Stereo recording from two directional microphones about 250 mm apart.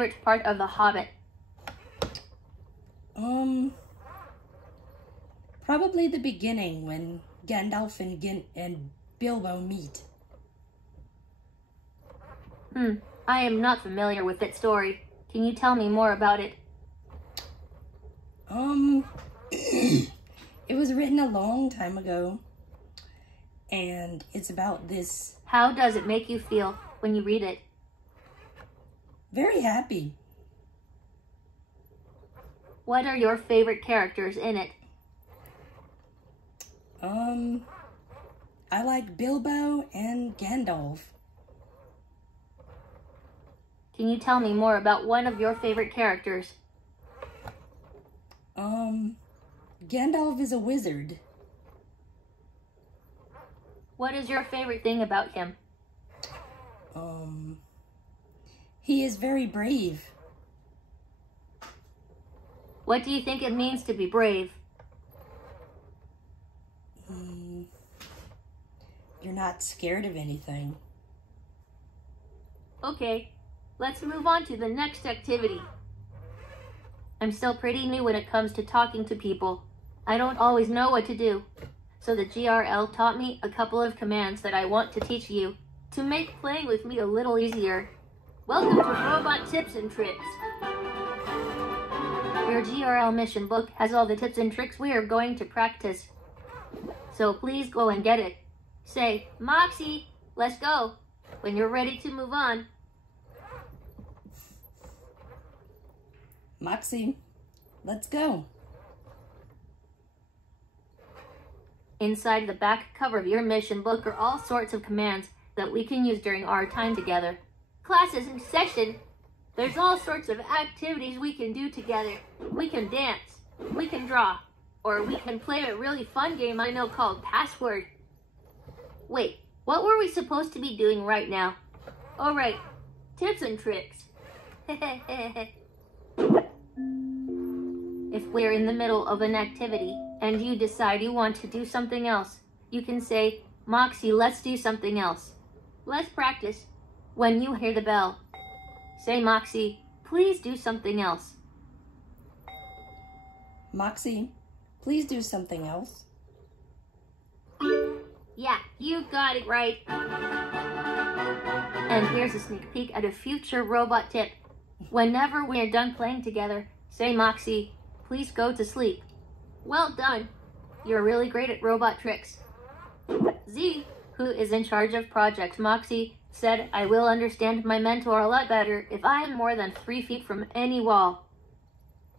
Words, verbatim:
Which part of The Hobbit? Um, probably the beginning when Gandalf and Gin and Bilbo meet. Hmm, I am not familiar with that story. Can you tell me more about it? Um, it was written a long time ago, and it's about this... How does it make you feel when you read it? Very happy. What are your favorite characters in it? Um, I like Bilbo and Gandalf. Can you tell me more about one of your favorite characters? Um, Gandalf is a wizard. What is your favorite thing about him? Um, he is very brave. What do you think it means to be brave? Mm, you're not scared of anything. Okay, let's move on to the next activity. I'm still pretty new when it comes to talking to people. I don't always know what to do. So the G R L taught me a couple of commands that I want to teach you to make playing with me a little easier. Welcome to Robot Tips and Tricks. Your G R L mission book has all the tips and tricks we are going to practice. So please go and get it. Say, Moxie, let's go, when you're ready to move on. Moxie, let's go. Inside the back cover of your mission book are all sorts of commands that we can use during our time together. Class is in session. There's all sorts of activities we can do together. We can dance, we can draw, or we can play a really fun game I know called Password. Wait, what were we supposed to be doing right now? Oh right, tips and tricks. If we're in the middle of an activity and you decide you want to do something else, you can say, Moxie, let's do something else. Let's practice. When you hear the bell, say, Moxie, please do something else. Moxie, please do something else. Yeah, you got it right. And here's a sneak peek at a future robot tip. Whenever we're done playing together, say, Moxie, please go to sleep. Well done. You're really great at robot tricks. Z, who is in charge of Project Moxie, said I will understand my mentor a lot better if I am more than three feet from any wall.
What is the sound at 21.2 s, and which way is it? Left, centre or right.
Speech, left.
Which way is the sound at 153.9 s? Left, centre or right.
Left.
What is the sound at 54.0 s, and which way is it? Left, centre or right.
A woman's voice, centre.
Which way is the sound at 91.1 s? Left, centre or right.
Centre.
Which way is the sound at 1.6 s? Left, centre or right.
Centre.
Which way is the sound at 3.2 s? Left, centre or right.
Left.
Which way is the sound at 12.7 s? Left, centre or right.
Centre.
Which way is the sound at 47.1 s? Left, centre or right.
Centre.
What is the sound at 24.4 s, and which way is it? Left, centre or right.
Speech, left.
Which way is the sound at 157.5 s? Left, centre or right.
Centre.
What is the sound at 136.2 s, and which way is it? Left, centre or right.
Cough, centre.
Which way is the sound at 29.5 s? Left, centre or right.
Left.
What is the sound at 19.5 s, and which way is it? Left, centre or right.
Throat clearing, left.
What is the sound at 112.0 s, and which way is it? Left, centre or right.
A woman's voice, centre.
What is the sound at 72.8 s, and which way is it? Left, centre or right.
Speech, centre.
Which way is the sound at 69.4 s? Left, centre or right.
Left.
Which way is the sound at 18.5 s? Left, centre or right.
Left.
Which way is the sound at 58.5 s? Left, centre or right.
Left.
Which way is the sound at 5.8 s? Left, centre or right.
Left.